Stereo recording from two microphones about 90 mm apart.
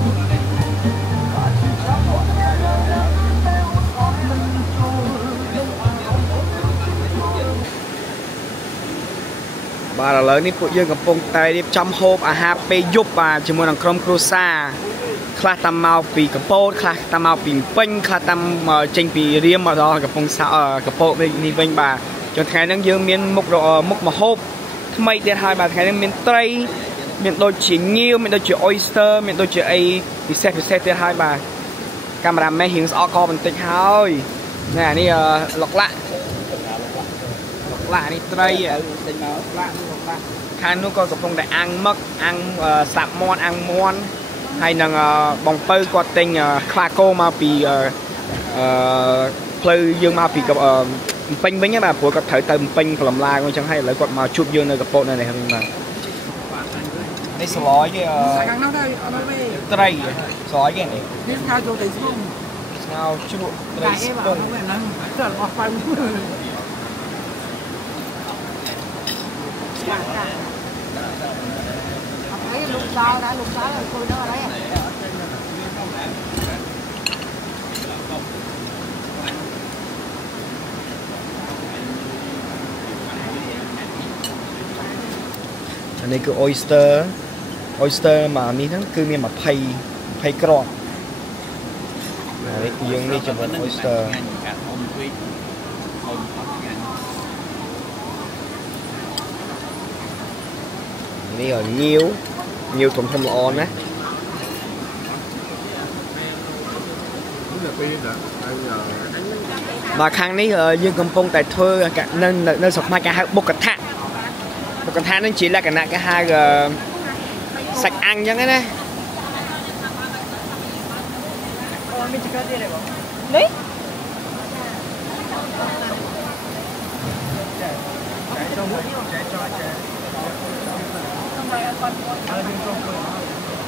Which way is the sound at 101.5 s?
5° right (ahead or behind).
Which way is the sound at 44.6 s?
5° right (ahead or behind).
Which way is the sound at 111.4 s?
Centre (ahead or behind).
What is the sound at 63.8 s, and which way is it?
Speech, 40° right (ahead or behind).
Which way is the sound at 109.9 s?
Centre (ahead or behind).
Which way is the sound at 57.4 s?
Centre (ahead or behind).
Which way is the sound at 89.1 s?
5° right (ahead or behind).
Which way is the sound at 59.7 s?
5° left (ahead or behind).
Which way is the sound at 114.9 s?
Centre (ahead or behind).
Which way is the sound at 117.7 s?
Centre (ahead or behind).